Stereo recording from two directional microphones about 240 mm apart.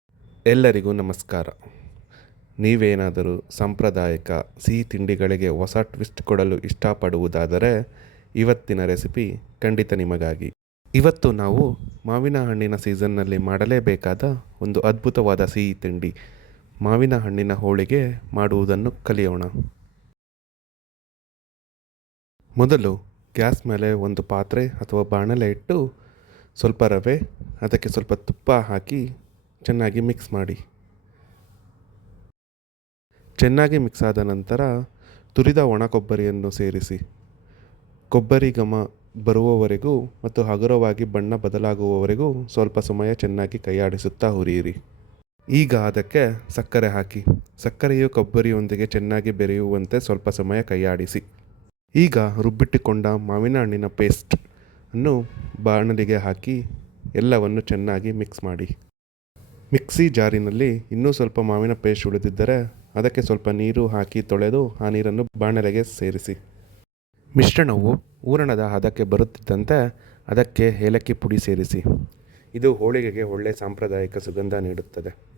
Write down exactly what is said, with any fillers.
ಎಲ್ಲರಿಗೂ ನಮಸ್ಕಾರ. ನೀವೇನಾದರೂ ಸಾಂಪ್ರದಾಯಿಕ ಸಿಹಿ ತಿಂಡಿಗಳಿಗೆ ಹೊಸ ಟ್ವಿಸ್ಟ್ ಕೊಡಲು ಇಷ್ಟಪಡುವುದಾದರೆ ಇವತ್ತಿನ ರೆಸಿಪಿ ಖಂಡಿತ ನಿಮಗಾಗಿ. ಇವತ್ತು ನಾವು ಮಾವಿನ ಹಣ್ಣಿನ ಸೀಸನ್ನಲ್ಲಿ ಮಾಡಲೇಬೇಕಾದ ಒಂದು ಅದ್ಭುತವಾದ ಸಿಹಿ ತಿಂಡಿ ಮಾವಿನ ಹಣ್ಣಿನ ಹೋಳಿಗೆ ಮಾಡುವುದನ್ನು ಕಲಿಯೋಣ. ಮೊದಲು ಗ್ಯಾಸ್ ಮೇಲೆ ಒಂದು ಪಾತ್ರೆ ಅಥವಾ ಬಾಣಲೆ ಇಟ್ಟು ಸ್ವಲ್ಪ ರವೆ, ಅದಕ್ಕೆ ಸ್ವಲ್ಪ ತುಪ್ಪ ಹಾಕಿ ಚೆನ್ನಾಗಿ ಮಿಕ್ಸ್ ಮಾಡಿ. ಚೆನ್ನಾಗಿ ಮಿಕ್ಸ್ ಆದ ನಂತರ ತುರಿದ ಒಣ ಕೊಬ್ಬರಿಯನ್ನು ಸೇರಿಸಿ ಕೊಬ್ಬರಿ ಘಮ ಬರುವವರೆಗೂ ಮತ್ತು ಹಗುರವಾಗಿ ಬಣ್ಣ ಬದಲಾಗುವವರೆಗೂ ಸ್ವಲ್ಪ ಸಮಯ ಚೆನ್ನಾಗಿ ಕೈಯಾಡಿಸುತ್ತಾ ಹುರಿಯಿರಿ. ಈಗ ಅದಕ್ಕೆ ಸಕ್ಕರೆ ಹಾಕಿ ಸಕ್ಕರೆಯು ಕೊಬ್ಬರಿಯೊಂದಿಗೆ ಚೆನ್ನಾಗಿ ಬೆರೆಯುವಂತೆ ಸ್ವಲ್ಪ ಸಮಯ ಕೈಯಾಡಿಸಿ. ಈಗ ರುಬ್ಬಿಟ್ಟುಕೊಂಡ ಮಾವಿನ ಹಣ್ಣಿನ ಪೇಸ್ಟ್ ಅನ್ನು ಬಾಣಲಿಗೆ ಹಾಕಿ ಎಲ್ಲವನ್ನು ಚೆನ್ನಾಗಿ ಮಿಕ್ಸ್ ಮಾಡಿ. ಮಿಕ್ಸಿ ಜಾರಿನಲ್ಲಿ ಇನ್ನೂ ಸ್ವಲ್ಪ ಮಾವಿನ ಪೇಸ್ಟ್ ಉಳಿದಿದ್ದರೆ ಅದಕ್ಕೆ ಸ್ವಲ್ಪ ನೀರು ಹಾಕಿ ತೊಳೆದು ಆ ನೀರನ್ನು ಬಾಣಲೆಗೆ ಸೇರಿಸಿ. ಮಿಶ್ರಣವು ಹೂರಣದ ಹದಕ್ಕೆ ಬರುತ್ತಿದ್ದಂತೆ ಅದಕ್ಕೆ ಏಲಕ್ಕಿ ಪುಡಿ ಸೇರಿಸಿ. ಇದು ಹೋಳಿಗೆಗೆ ಒಳ್ಳೆಯ ಸಾಂಪ್ರದಾಯಿಕ ಸುಗಂಧ ನೀಡುತ್ತದೆ.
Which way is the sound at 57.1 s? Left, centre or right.
Right.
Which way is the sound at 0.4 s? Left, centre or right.
Right.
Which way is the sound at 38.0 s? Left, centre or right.
Right.